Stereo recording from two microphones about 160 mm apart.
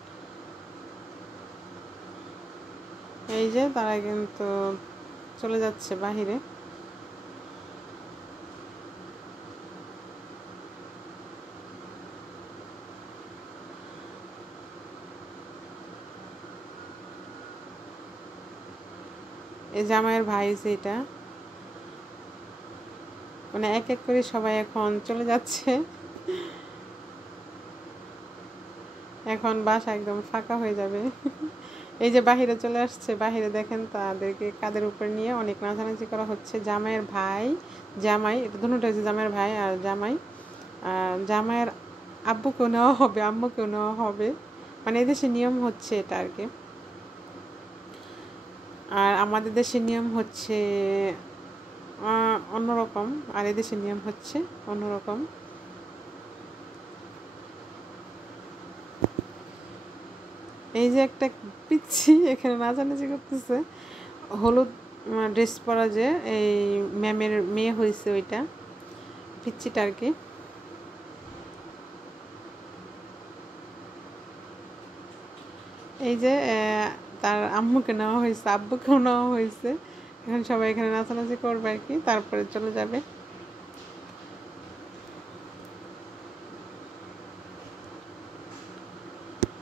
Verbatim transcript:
এই যে তারা কিন্তু চলে যাচ্ছে বাহিরে। এই জামাইয়ের ভাই এটা, মানে এক এক করে সবাই এখন চলে যাচ্ছে। এখন বাসা একদম ফাঁকা হয়ে যাবে। এই যে বাহিরে চলে আসছে, বাহিরে দেখেন তাদেরকে কাদের উপর নিয়ে অনেক নাচানাচি করা হচ্ছে। জামাইয়ের ভাই, জামাই, এটা দুটোটা হচ্ছে জামাইয়ের ভাই আর জামাই। আর জামাইয়ের আব্বুকেও নেওয়া হবে, আম্মুকেও নেওয়া হবে, মানে এদেশে নিয়ম হচ্ছে এটা আর কি। আর আমাদের দেশের নিয়ম হচ্ছে অন্যরকম, আর এদেশের নিয়ম হচ্ছে অন্যরকম। এই যে একটা পিচ্ছি এখানে নাচানাচি করতেছে, হলুদ ড্রেস পরা যে এই ম্যামের মেয়ে হয়েছে ওইটা পিচ্ছিটা আর কি। এই যে তার আম্মুকে নেওয়া হয়েছে, আব্বুকেও নেওয়া হয়েছে, এখন সবাই এখানে নাচানাচি করবে আর কি, তারপরে চলে যাবে।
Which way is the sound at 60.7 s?
5° right (ahead or behind).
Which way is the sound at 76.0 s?
Centre (ahead or behind).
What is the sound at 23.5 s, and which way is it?
Speech, 5° right (ahead or behind).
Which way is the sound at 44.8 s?
5° right (ahead or behind).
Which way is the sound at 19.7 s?
Centre (ahead or behind).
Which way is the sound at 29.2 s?
Centre (ahead or behind).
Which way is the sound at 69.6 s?
Centre (ahead or behind).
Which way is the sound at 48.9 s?
Centre (ahead or behind).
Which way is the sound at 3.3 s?
Centre (ahead or behind).